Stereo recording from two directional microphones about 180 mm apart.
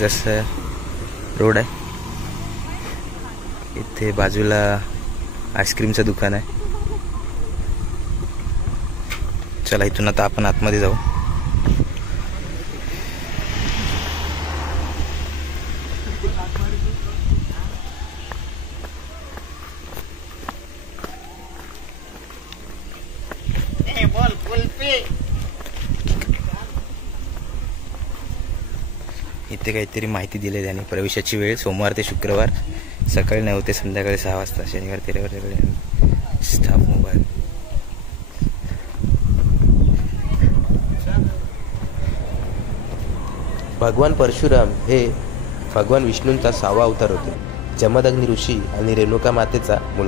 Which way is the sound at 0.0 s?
10° right (ahead or behind).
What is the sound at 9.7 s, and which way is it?
A man's voice, centre (ahead or behind).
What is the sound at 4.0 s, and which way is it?
Speech, 10° right (ahead or behind).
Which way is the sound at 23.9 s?
55° right (ahead or behind).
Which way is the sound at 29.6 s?
Centre (ahead or behind).